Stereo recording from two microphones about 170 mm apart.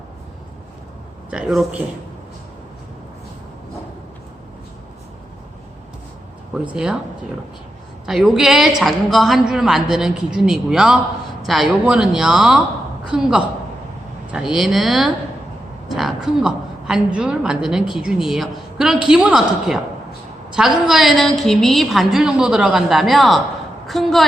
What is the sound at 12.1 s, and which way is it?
A woman's voice, 5° right (ahead or behind).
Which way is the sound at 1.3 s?
5° right (ahead or behind).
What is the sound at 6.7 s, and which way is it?
A woman's voice, 5° right (ahead or behind).